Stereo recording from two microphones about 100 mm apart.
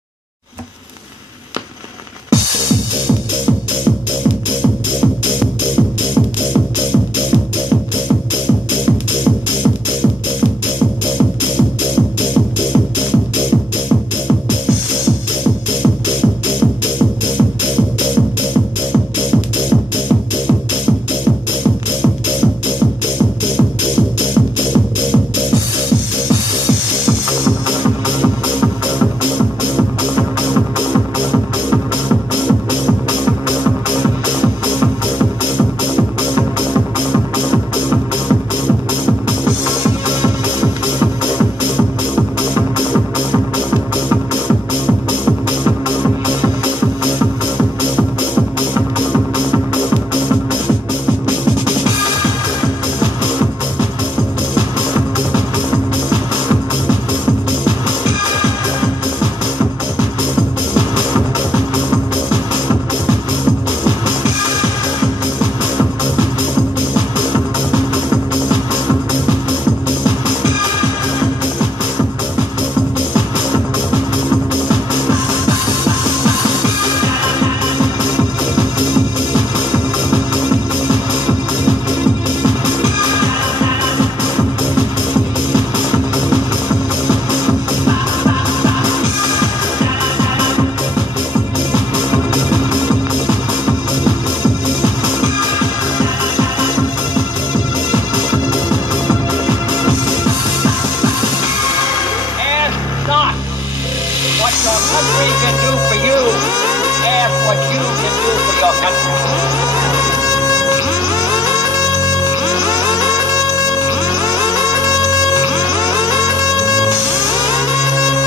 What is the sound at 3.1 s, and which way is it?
Music, 15° right (ahead or behind).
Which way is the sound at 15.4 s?
15° right (ahead or behind).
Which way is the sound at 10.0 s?
5° right (ahead or behind).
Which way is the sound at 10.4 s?
15° right (ahead or behind).